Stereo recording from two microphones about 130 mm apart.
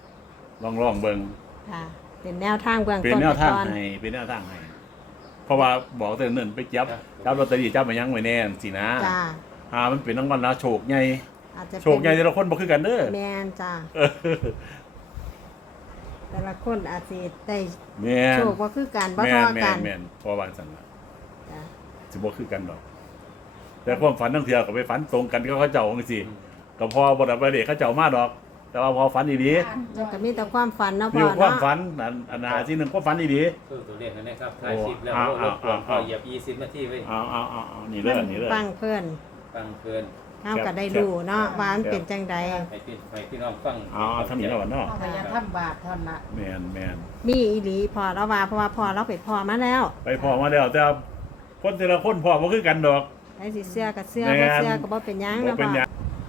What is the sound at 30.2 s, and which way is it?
A woman's voice, 20° left (ahead or behind).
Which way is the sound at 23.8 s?
Centre (ahead or behind).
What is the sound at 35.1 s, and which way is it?
Speech, centre (ahead or behind).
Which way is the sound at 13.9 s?
Centre (ahead or behind).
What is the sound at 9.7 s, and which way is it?
Speech, centre (ahead or behind).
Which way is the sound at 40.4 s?
5° left (ahead or behind).